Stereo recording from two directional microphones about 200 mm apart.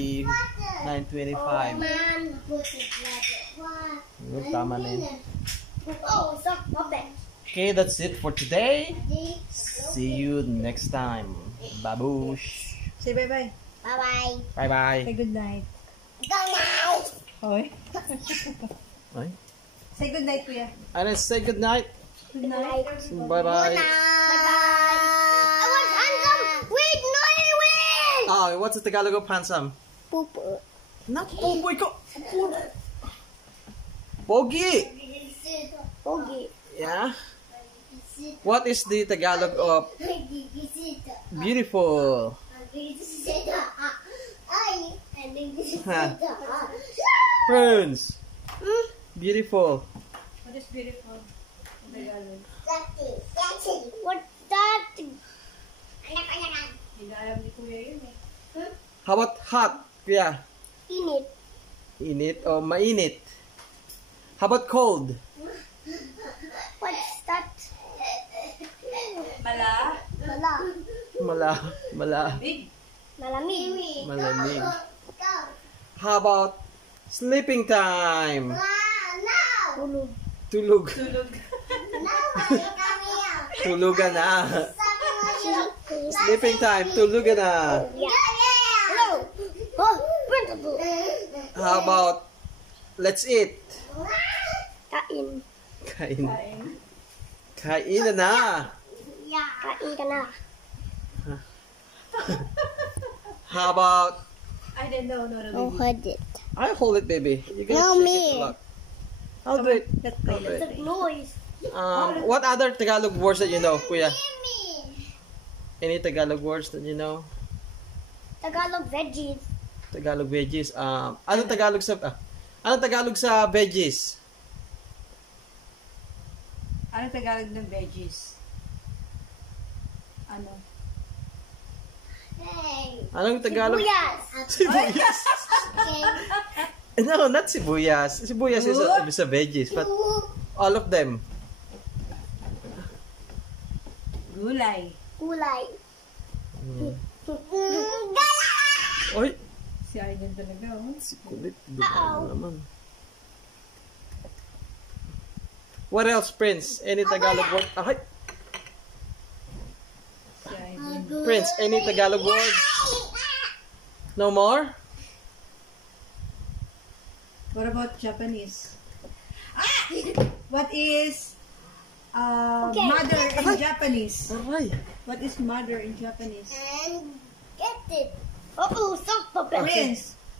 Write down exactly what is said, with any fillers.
nine twenty-five. Okay, that's it for today. See you next time. Babush. Say bye bye. Bye bye. Bye bye. Say good night. Good night. Hoy. Hoy. Say good night, kuya. I didn't say good night. Good night. Bye bye. Bye bye. I want handsome. Wait, no, wait. Oh, what's the Tagalog of handsome? Pupo. Not pupo. Ikaw. Pogi. Pogi. Yeah. What is the Tagalog of beautiful? Huh. Prince. Beautiful. What is beautiful? What that? How about hot? Yeah. Init. Init or mainit? How about cold? What's that? Mala. Mala. Mala. Mala. Malamig. Malamig. How about sleeping time? Tulog. Tulog. Tulog. Tulugan na. Sleeping time. Tulugan na. How about let's eat? Kain. Kain. Kain na na. Kain ka na. How about? I didn't know. No, no, no. Hold it. I hold it, baby. You're gonna no, shake me. It a lot. I'll do it. That's a noise. Um, what other Tagalog words that you know, Kuya? Any Tagalog words that you know? Tagalog veggies. Tagalog veggies. Um, ano Tagalog sa? Ah, ano Tagalog sa veggies? Ano Tagalog ng veggies? Ano? Hey. Anong Tagalog? Sibuyas. Sibuyas. No, not sibuyas. Sibuyas is a, is a veggies, but all of them. Gulay. Gulay. Mm. Oy. Si Ayan talaga, oh. Si kulit. Naman. What else, Prince? Any Tagalog word? Ah, Prince, any Tagalog words? No more? What about Japanese? Ah! What is uh, okay. mother in Aray. Japanese? Aray. What is mother in Japanese? And get it. Uh oh, stop, Prince.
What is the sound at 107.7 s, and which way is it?
A child's voice, 30° left (ahead or behind).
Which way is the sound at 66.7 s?
10° left (ahead or behind).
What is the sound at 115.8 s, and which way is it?
Speech, 5° right (ahead or behind).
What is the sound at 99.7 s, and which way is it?
A child's voice, 5° left (ahead or behind).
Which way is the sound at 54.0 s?
5° left (ahead or behind).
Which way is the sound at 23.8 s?
45° left (ahead or behind).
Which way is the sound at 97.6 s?
Centre (ahead or behind).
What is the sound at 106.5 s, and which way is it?
Speech, 10° right (ahead or behind).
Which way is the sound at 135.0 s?
45° left (ahead or behind).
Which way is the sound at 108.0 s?
55° left (ahead or behind).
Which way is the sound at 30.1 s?
30° left (ahead or behind).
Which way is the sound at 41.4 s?
5° right (ahead or behind).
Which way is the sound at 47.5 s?
10° right (ahead or behind).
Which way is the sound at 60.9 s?
10° left (ahead or behind).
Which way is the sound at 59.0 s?
5° right (ahead or behind).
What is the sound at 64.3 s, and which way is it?
Speech, 10° right (ahead or behind).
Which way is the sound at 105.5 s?
30° left (ahead or behind).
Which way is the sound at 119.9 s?
5° right (ahead or behind).